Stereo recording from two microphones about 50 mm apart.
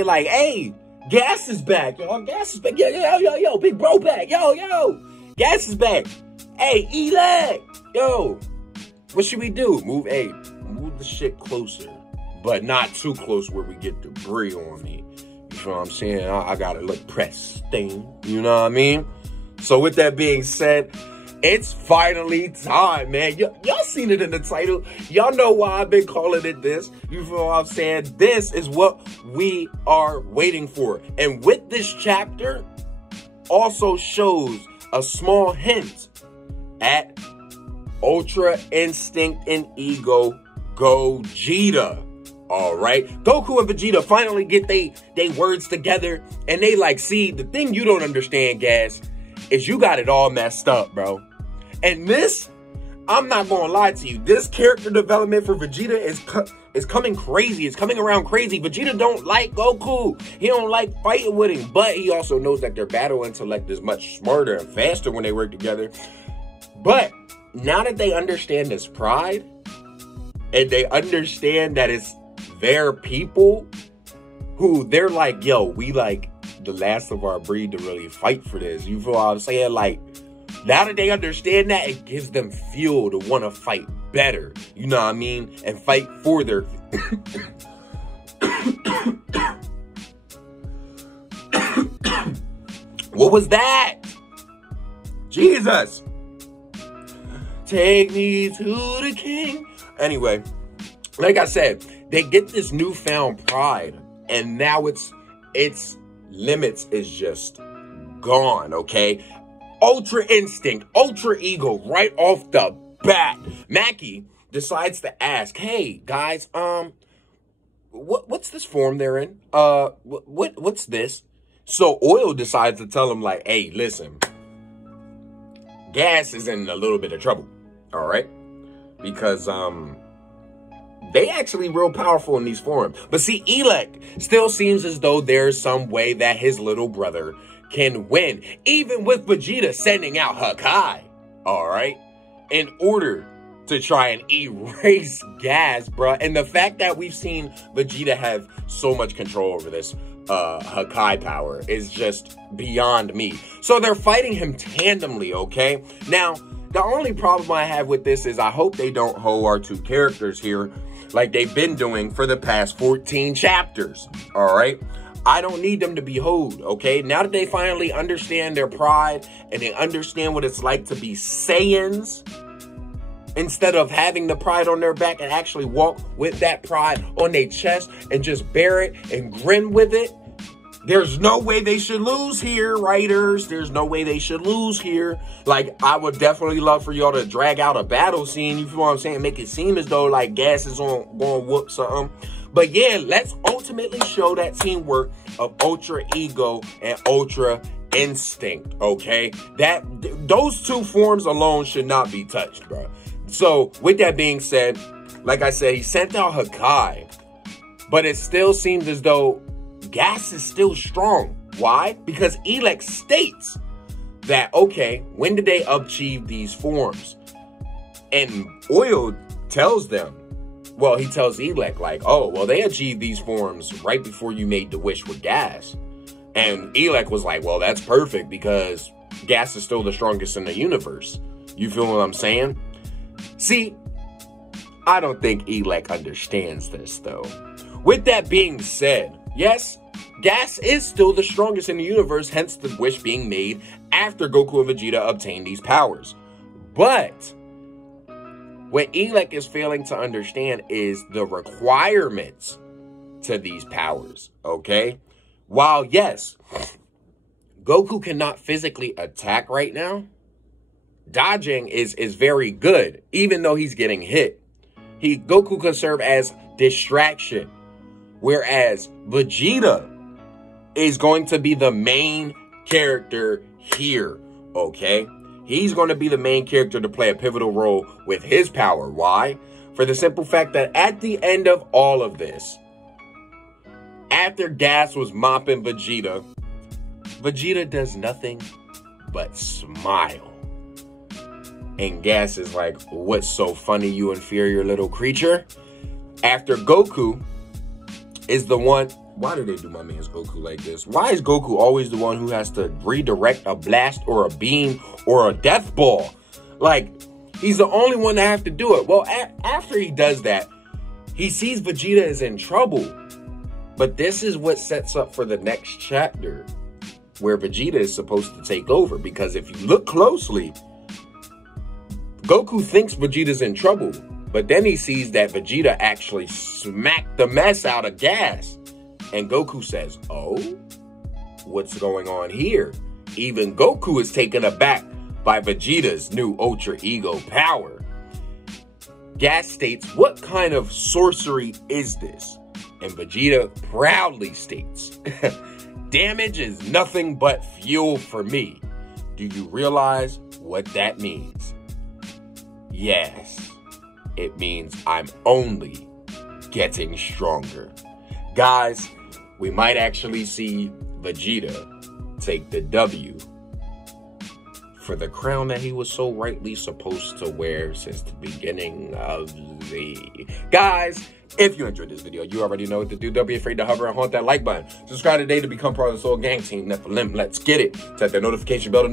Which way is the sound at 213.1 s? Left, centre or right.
Right.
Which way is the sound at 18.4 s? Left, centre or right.
Right.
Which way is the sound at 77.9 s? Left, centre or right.
Right.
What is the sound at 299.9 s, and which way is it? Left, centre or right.
Speech, right.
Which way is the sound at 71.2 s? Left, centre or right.
Right.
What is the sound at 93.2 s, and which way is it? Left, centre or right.
Speech, right.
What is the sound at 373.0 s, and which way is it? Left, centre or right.
Speech, right.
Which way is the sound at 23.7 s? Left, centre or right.
Right.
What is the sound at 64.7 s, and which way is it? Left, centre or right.
Speech, right.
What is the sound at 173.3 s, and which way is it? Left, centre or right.
Speech, right.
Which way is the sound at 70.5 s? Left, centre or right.
Right.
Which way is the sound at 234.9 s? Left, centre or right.
Right.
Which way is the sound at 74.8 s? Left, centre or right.
Right.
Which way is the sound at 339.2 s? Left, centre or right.
Right.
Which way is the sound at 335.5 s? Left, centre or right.
Right.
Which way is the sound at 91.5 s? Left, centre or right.
Right.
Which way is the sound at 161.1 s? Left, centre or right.
Right.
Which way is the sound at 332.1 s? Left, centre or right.
Right.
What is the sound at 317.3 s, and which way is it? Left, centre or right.
Speech, right.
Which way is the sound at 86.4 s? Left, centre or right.
Right.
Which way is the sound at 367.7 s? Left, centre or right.
Right.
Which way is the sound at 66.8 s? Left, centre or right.
Right.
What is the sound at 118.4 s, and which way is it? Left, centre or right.
Speech, right.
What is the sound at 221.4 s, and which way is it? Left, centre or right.
Speech, right.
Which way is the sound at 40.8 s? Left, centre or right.
Right.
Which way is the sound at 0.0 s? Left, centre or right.
Right.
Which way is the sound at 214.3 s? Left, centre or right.
Right.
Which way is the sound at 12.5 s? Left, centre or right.
Right.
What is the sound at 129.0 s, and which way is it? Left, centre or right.
Speech, right.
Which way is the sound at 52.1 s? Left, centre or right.
Right.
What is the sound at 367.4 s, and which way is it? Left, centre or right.
Speech, right.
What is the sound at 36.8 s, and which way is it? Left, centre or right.
Speech, right.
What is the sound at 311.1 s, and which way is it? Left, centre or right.
Speech, right.